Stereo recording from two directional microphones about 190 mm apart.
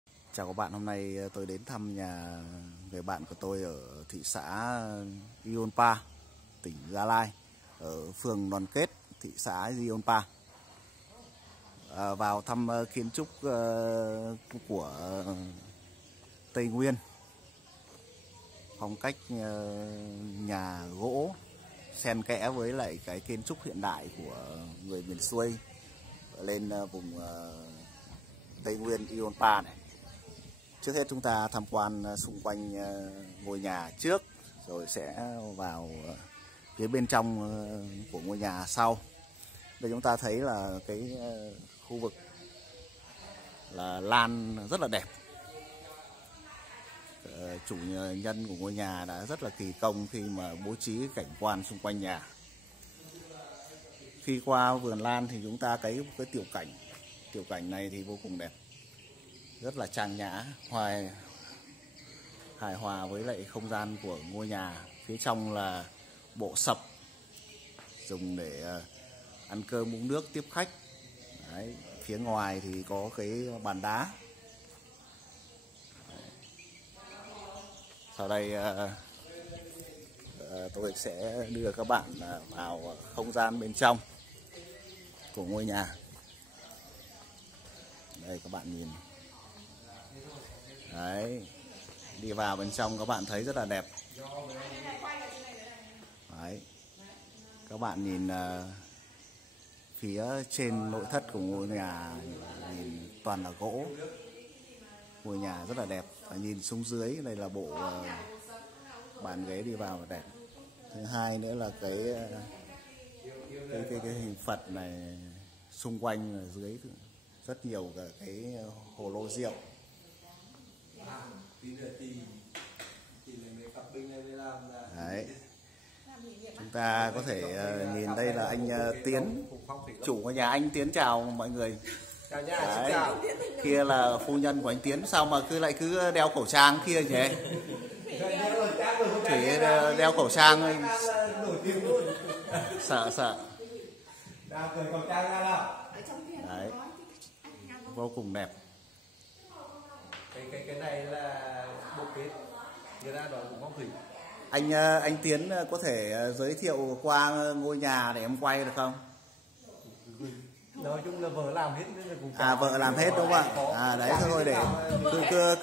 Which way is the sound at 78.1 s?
Centre (ahead or behind).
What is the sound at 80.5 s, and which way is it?
Speech, 20° right (ahead or behind).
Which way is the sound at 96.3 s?
Centre (ahead or behind).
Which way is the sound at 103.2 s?
10° right (ahead or behind).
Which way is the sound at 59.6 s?
Centre (ahead or behind).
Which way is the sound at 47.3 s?
5° right (ahead or behind).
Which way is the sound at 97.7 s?
Centre (ahead or behind).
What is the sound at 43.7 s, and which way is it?
A man's voice, 5° right (ahead or behind).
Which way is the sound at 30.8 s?
20° right (ahead or behind).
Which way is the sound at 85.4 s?
20° right (ahead or behind).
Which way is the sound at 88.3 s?
25° right (ahead or behind).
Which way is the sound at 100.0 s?
5° right (ahead or behind).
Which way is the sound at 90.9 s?
10° right (ahead or behind).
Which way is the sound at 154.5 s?
15° right (ahead or behind).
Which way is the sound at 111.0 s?
25° right (ahead or behind).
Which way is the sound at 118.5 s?
Centre (ahead or behind).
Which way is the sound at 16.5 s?
5° right (ahead or behind).